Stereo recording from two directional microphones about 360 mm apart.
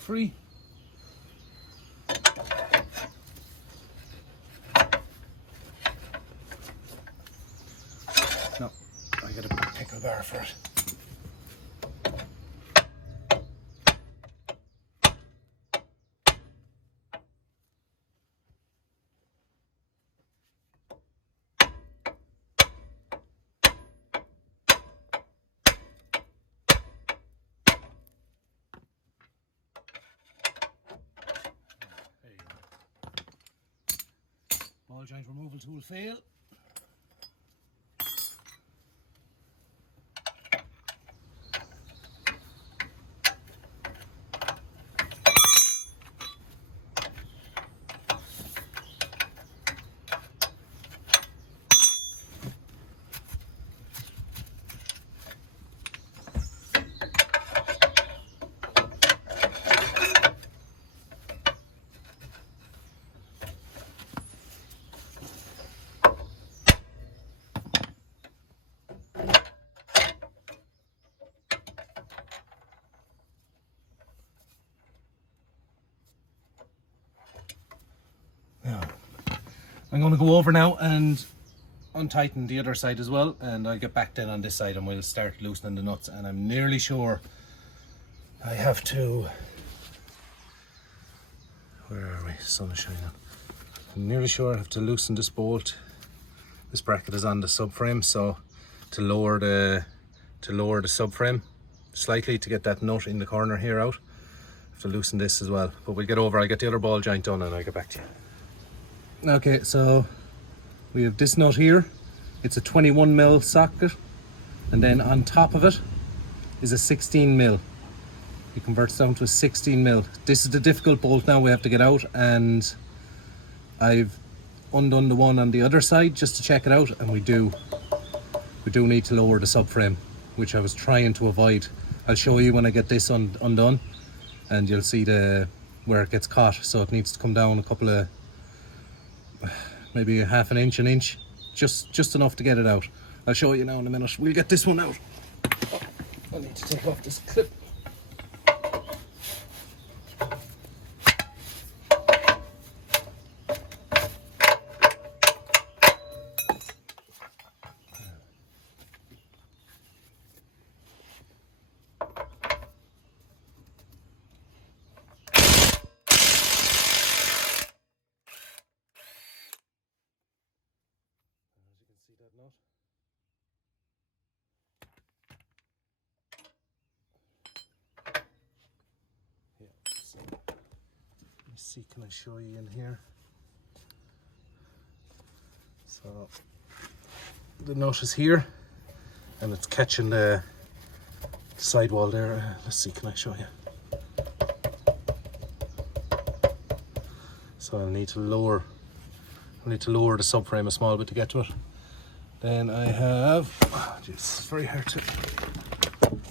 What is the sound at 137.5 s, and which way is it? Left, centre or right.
Speech, right.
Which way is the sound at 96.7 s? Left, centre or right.
Centre.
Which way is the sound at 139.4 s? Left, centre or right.
Right.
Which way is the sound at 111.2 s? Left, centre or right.
Right.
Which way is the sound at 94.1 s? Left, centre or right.
Centre.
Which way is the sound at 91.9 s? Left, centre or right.
Centre.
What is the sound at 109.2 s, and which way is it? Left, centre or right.
Speech, right.